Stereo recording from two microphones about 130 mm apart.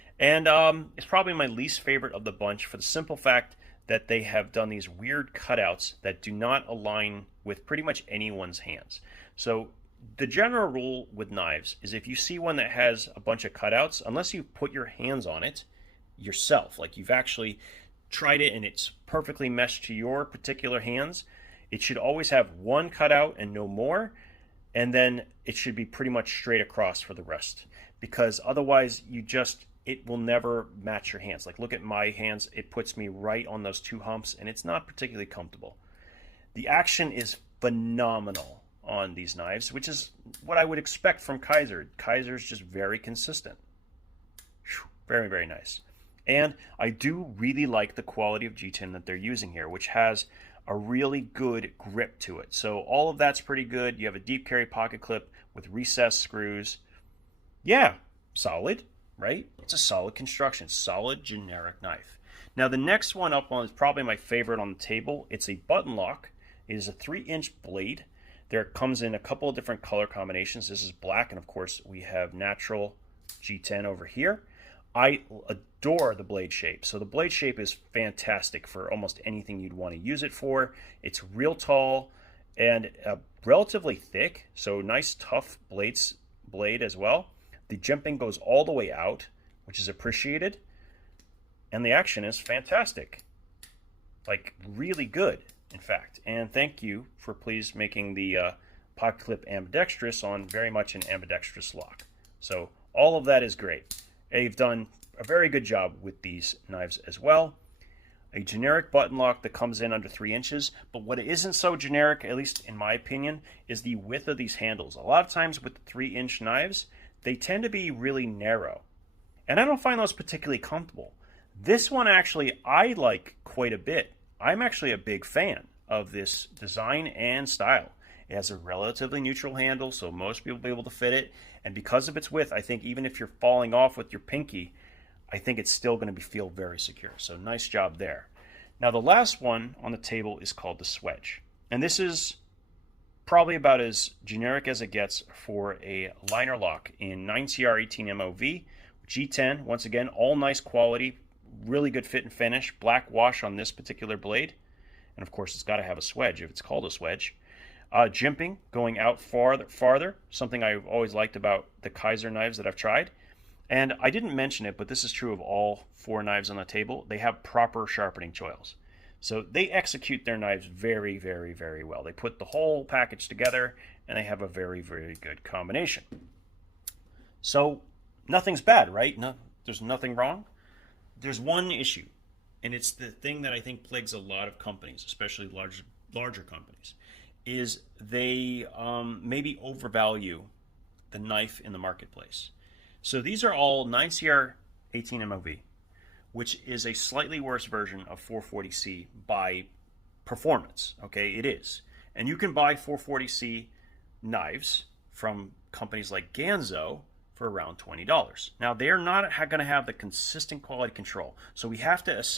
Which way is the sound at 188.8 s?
45° right (ahead or behind).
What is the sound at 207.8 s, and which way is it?
Speech, 20° right (ahead or behind).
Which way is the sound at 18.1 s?
80° right.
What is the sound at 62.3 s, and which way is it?
Speech, centre (ahead or behind).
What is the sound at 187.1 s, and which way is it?
Speech, 45° right (ahead or behind).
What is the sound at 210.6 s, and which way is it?
Speech, 35° right (ahead or behind).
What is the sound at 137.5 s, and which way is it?
Speech, 20° right (ahead or behind).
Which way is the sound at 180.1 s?
10° right (ahead or behind).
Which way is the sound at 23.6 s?
10° right (ahead or behind).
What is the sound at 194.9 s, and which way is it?
Speech, 25° left (ahead or behind).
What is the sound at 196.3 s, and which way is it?
Speech, 35° right (ahead or behind).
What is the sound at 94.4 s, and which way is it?
Speech, 20° right (ahead or behind).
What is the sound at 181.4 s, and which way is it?
Speech, 50° right (ahead or behind).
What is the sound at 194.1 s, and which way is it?
Speech, 15° right (ahead or behind).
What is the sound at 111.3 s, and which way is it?
Speech, 15° right (ahead or behind).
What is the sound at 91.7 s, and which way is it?
Speech, 20° right (ahead or behind).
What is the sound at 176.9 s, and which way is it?
Scissors, 35° right (ahead or behind).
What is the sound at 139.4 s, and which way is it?
Speech, 15° right (ahead or behind).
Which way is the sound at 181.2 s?
35° right (ahead or behind).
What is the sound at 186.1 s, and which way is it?
Speech, 90° right.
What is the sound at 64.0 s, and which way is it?
Speech, 5° right (ahead or behind).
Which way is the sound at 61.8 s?
25° right (ahead or behind).